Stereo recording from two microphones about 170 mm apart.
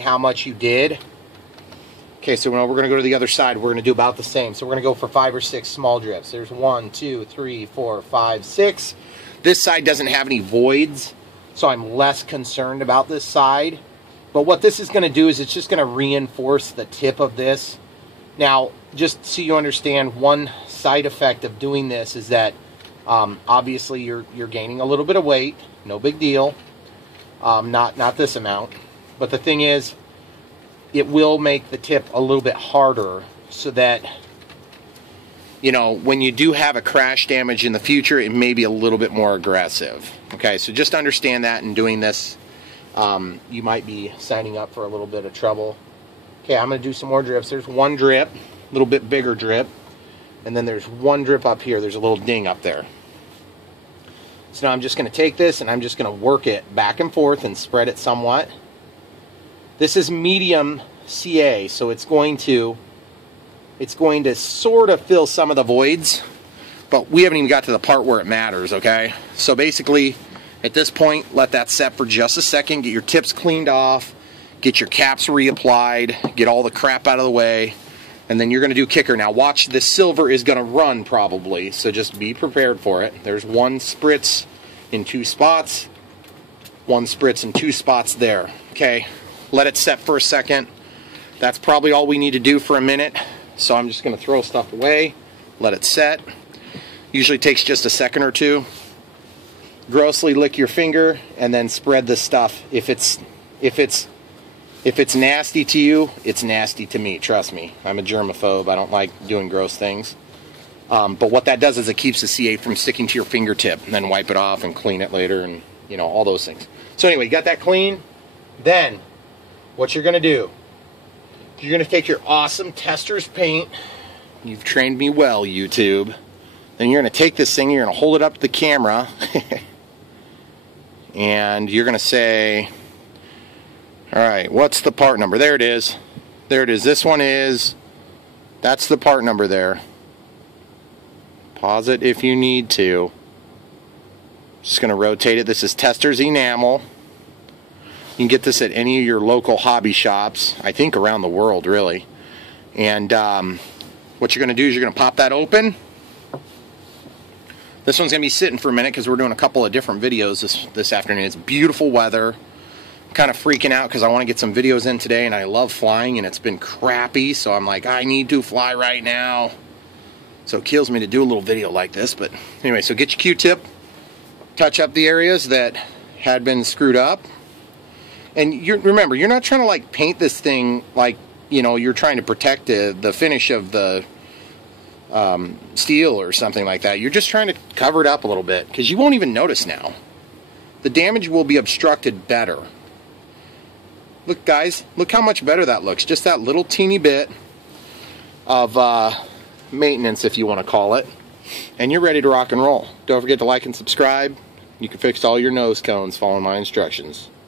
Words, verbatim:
how much you did. Okay, so we're going to go to the other side. We're going to do about the same. So we're going to go for five or six small drifts. There's one, two, three, four, five, six. This side doesn't have any voids, so I'm less concerned about this side. But what this is going to do is it's just going to reinforce the tip of this. Now, just so you understand, one side effect of doing this is that um, obviously you're you're gaining a little bit of weight. No big deal. Um, not not this amount. But the thing is, it will make the tip a little bit harder so that, you know, when you do have a crash damage in the future, it may be a little bit more aggressive. Okay, so just understand that in doing this, um, you might be signing up for a little bit of trouble. Okay, I'm going to do some more drifts. There's one drip, a little bit bigger drip, and then there's one drip up here. There's a little ding up there. So now I'm just going to take this and I'm just going to work it back and forth and spread it somewhat. This is medium C A, so it's going to it's going to sort of fill some of the voids, but we haven't even got to the part where it matters, okay? So basically, at this point, let that set for just a second, get your tips cleaned off, get your caps reapplied, get all the crap out of the way, and then you're going to do kicker. Now watch, this silver is going to run probably, so just be prepared for it. There's one spritz in two spots, one spritz in two spots there, okay? Let it set for a second. That's probably all we need to do for a minute. So I'm just going to throw stuff away, let it set. Usually takes just a second or two. Grossly lick your finger and then spread the stuff. If it's if it's if it's nasty to you, it's nasty to me. Trust me. I'm a germaphobe. I don't like doing gross things. Um, but what that does is it keeps the C A from sticking to your fingertip, and then wipe it off and clean it later, and you know, all those things. So anyway, you got that clean. Then what you're going to do, you're going to take your awesome Testors paint. You've trained me well, YouTube. Then you're going to take this thing, you're going to hold it up to the camera, and you're going to say, all right, what's the part number? There it is. There it is. This one is, that's the part number there. Pause it if you need to. Just going to rotate it. This is Testors enamel. You can get this at any of your local hobby shops, I think around the world, really. And um, what you're going to do is you're going to pop that open. This one's going to be sitting for a minute because we're doing a couple of different videos this, this afternoon. It's beautiful weather. I'm kind of freaking out because I want to get some videos in today, and I love flying, and it's been crappy, so I'm like, I need to fly right now. So it kills me to do a little video like this. But anyway, so get your Q-tip, touch up the areas that had been screwed up. And you're, remember, you're not trying to like paint this thing like, you know, you're trying to protect the, the finish of the um, steel or something like that. You're just trying to cover it up a little bit because you won't even notice now. The damage will be obstructed better. Look, guys, look how much better that looks. Just that little teeny bit of uh, maintenance, if you want to call it. And you're ready to rock and roll. Don't forget to like and subscribe. You can fix all your nose cones following my instructions.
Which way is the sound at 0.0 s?
35° right (ahead or behind).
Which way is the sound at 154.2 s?
65° right (ahead or behind).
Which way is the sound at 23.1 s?
40° right (ahead or behind).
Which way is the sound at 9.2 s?
60° right (ahead or behind).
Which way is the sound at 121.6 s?
40° right (ahead or behind).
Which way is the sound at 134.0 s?
55° right (ahead or behind).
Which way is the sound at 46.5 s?
30° right (ahead or behind).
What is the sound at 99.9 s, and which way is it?
Speech, 55° right (ahead or behind).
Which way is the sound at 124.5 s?
65° right (ahead or behind).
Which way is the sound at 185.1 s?
60° right (ahead or behind).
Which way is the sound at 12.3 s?
35° right (ahead or behind).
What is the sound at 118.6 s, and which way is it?
Speech, 40° right (ahead or behind).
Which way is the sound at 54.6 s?
40° right (ahead or behind).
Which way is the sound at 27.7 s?
35° right (ahead or behind).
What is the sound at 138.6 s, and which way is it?
Speech, 50° right (ahead or behind).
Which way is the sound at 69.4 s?
65° right (ahead or behind).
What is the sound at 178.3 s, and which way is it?
Speech, 65° right (ahead or behind).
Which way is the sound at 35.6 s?
65° right (ahead or behind).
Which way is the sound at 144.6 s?
45° right (ahead or behind).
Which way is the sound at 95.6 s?
60° right (ahead or behind).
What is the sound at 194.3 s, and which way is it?
Speech, 60° right (ahead or behind).